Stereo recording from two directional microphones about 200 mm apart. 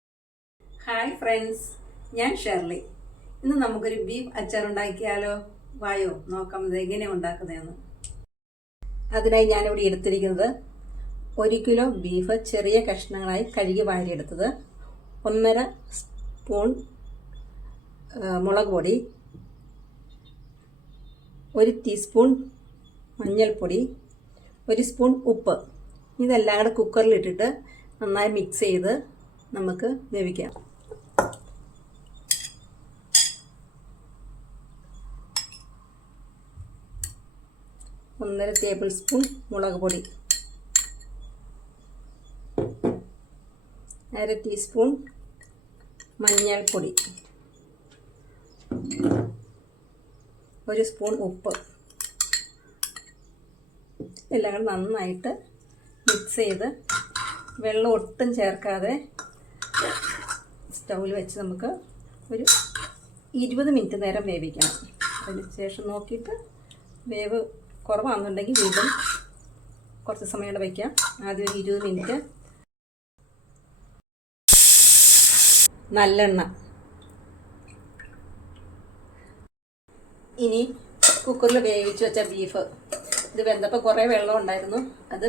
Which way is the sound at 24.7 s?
20° right (ahead or behind).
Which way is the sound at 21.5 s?
20° right (ahead or behind).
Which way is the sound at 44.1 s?
15° right (ahead or behind).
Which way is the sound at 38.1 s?
15° right (ahead or behind).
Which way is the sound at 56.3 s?
10° right (ahead or behind).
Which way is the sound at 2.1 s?
5° left (ahead or behind).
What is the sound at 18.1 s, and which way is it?
Speech, 15° right (ahead or behind).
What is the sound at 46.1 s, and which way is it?
Cutlery, 20° right (ahead or behind).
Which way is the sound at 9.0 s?
15° right (ahead or behind).